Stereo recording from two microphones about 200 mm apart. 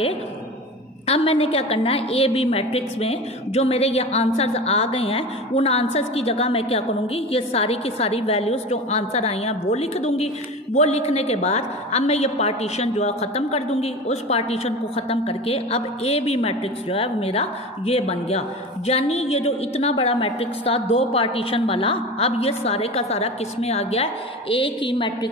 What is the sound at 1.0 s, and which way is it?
A woman's voice, 30° left (ahead or behind).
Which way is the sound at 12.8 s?
30° left (ahead or behind).